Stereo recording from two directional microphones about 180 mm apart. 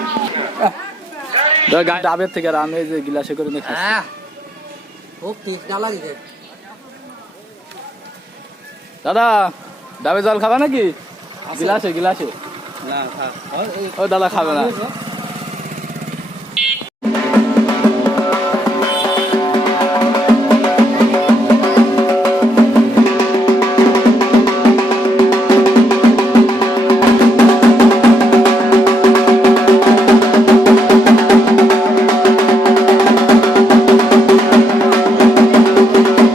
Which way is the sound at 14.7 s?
20° right (ahead or behind).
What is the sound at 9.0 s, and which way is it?
Speech, centre (ahead or behind).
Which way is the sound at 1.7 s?
5° right (ahead or behind).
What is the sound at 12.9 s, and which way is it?
Speech, 70° right (ahead or behind).